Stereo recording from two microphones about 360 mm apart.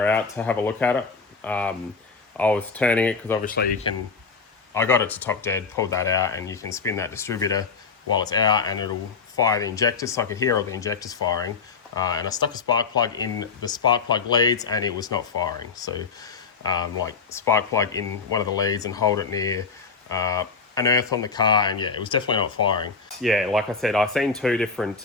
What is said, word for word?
out to have a look at it. Um, I was turning it because obviously you can, I got it to top dead, pulled that out, and you can spin that distributor while it's out and it'll fire the injectors, so I could hear all the injectors firing. Uh, and I stuck a spark plug in the spark plug leads and it was not firing. So um, like spark plug in one of the leads and hold it near uh, an earth on the car, and yeah, it was definitely not firing. Yeah, like I said, I've seen two different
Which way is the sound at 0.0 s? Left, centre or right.
Centre.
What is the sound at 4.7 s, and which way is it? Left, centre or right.
Speech, centre.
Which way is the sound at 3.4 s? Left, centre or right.
Left.